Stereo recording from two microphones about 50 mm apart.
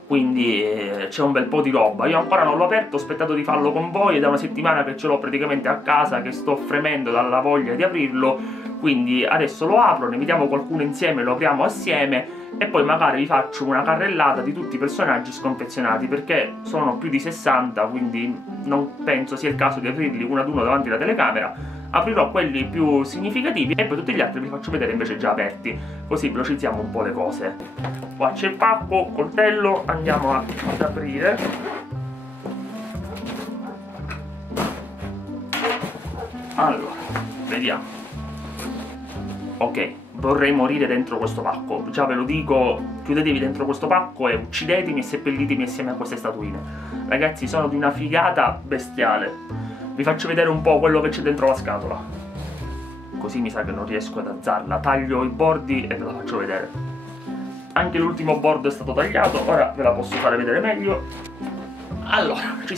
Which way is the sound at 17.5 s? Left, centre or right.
Centre.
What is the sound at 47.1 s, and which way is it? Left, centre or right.
Speech, centre.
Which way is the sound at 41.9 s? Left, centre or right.
Centre.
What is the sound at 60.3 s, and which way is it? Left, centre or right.
Speech, centre.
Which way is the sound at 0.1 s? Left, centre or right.
Centre.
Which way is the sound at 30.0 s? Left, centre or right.
Left.